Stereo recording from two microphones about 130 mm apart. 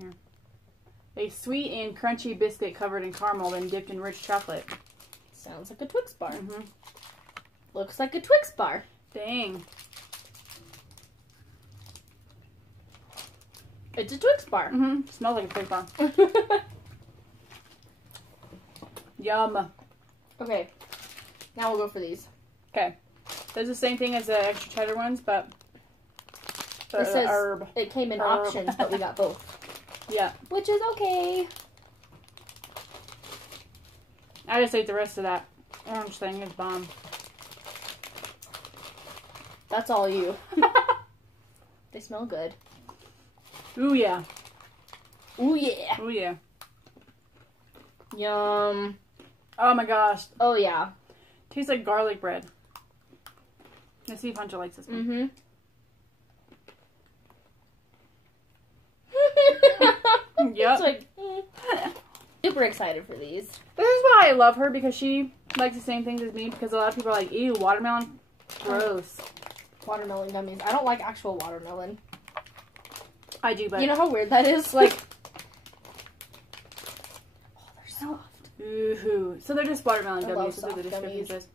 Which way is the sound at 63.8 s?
20° right (ahead or behind).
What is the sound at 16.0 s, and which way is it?
Speech, 30° left (ahead or behind).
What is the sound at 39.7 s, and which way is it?
Speech, 25° left (ahead or behind).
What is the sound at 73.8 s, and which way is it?
Speech, 25° left (ahead or behind).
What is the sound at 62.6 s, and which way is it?
A woman's voice, 45° left (ahead or behind).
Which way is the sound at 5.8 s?
30° left (ahead or behind).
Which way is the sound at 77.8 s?
25° left (ahead or behind).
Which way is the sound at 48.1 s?
25° left (ahead or behind).